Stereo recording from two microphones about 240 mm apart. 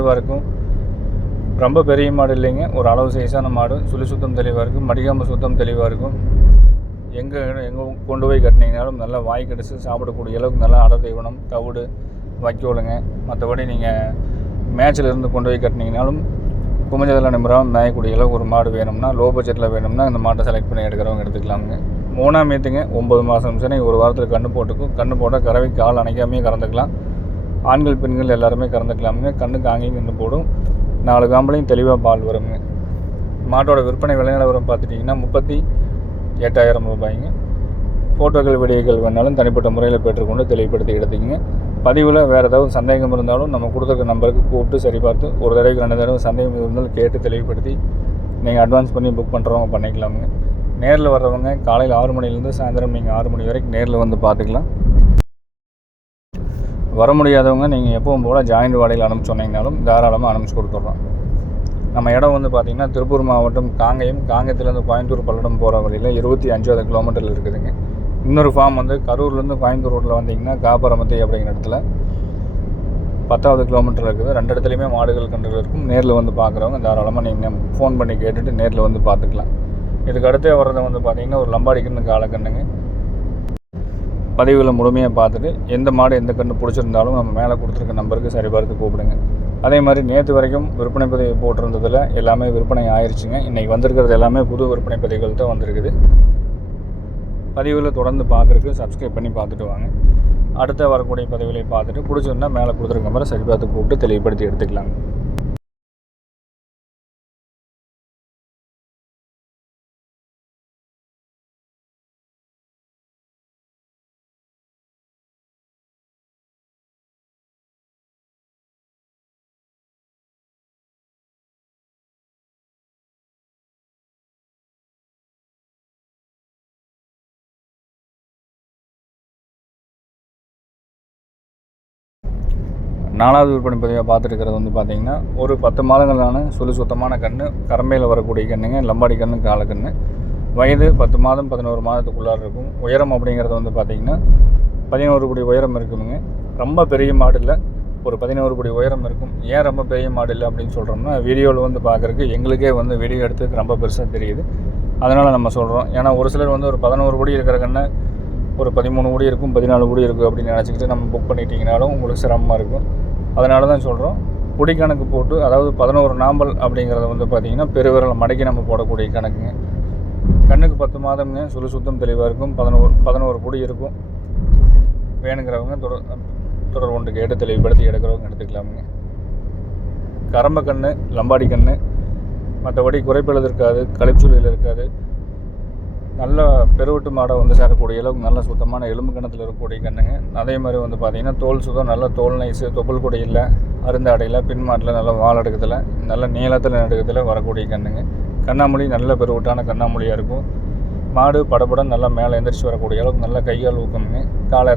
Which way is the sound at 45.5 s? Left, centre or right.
Left.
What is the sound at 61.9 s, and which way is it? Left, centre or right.
Speech, centre.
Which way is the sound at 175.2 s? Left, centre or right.
Centre.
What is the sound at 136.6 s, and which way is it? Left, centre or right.
Speech, centre.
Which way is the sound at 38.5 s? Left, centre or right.
Centre.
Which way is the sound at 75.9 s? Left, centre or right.
Centre.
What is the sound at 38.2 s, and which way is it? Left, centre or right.
Speech, centre.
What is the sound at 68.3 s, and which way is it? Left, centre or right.
Speech, centre.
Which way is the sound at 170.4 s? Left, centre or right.
Centre.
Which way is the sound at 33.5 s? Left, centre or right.
Centre.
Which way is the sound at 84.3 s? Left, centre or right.
Centre.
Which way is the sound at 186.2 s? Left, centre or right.
Centre.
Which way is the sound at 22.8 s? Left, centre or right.
Centre.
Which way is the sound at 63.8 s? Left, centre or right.
Centre.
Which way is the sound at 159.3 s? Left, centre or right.
Centre.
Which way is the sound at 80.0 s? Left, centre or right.
Centre.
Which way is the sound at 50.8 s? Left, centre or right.
Centre.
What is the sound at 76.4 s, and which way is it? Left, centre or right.
Speech, centre.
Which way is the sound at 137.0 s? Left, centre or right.
Centre.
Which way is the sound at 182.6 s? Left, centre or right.
Centre.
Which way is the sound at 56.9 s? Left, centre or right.
Centre.